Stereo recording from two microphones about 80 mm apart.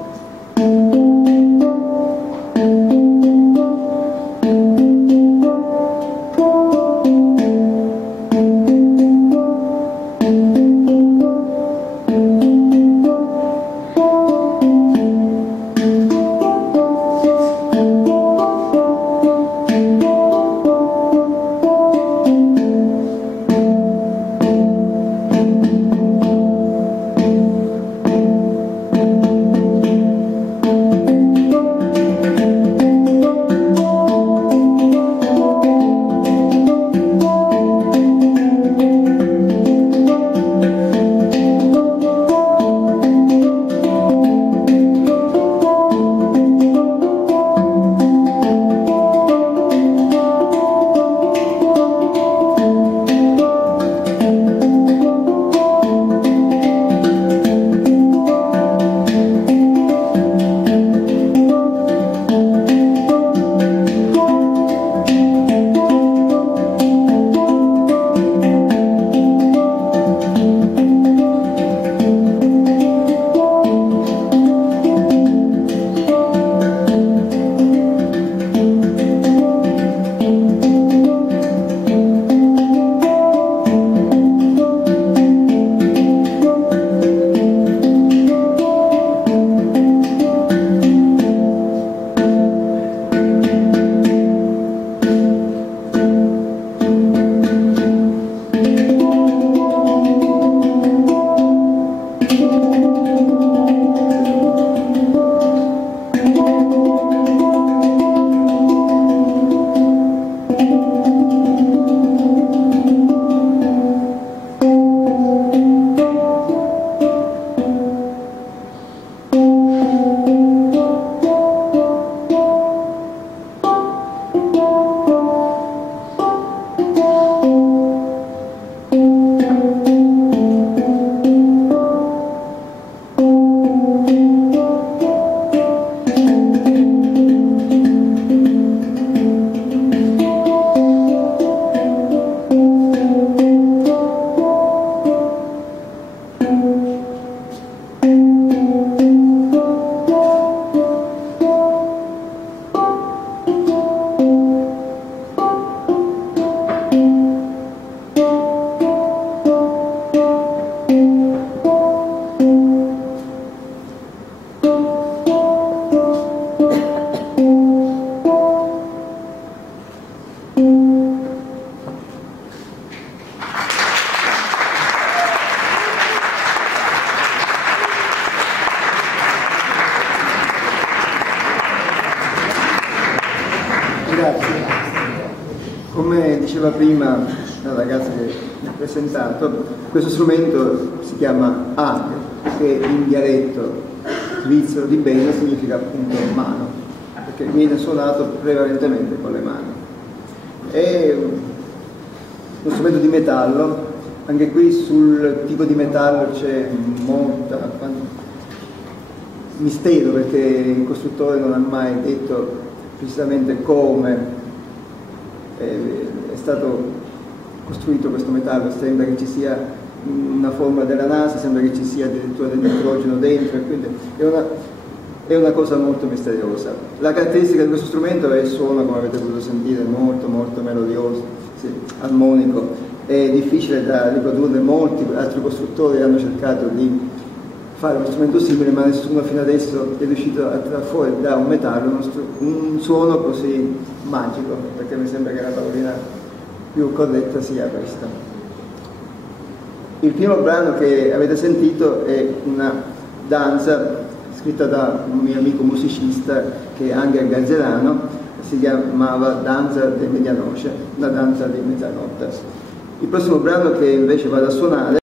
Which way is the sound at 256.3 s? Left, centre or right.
Centre.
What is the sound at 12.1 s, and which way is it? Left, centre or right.
Music, centre.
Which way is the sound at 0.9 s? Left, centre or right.
Centre.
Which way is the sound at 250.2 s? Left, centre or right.
Centre.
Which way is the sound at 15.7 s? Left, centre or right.
Centre.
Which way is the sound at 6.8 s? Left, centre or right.
Centre.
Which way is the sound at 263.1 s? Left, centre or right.
Centre.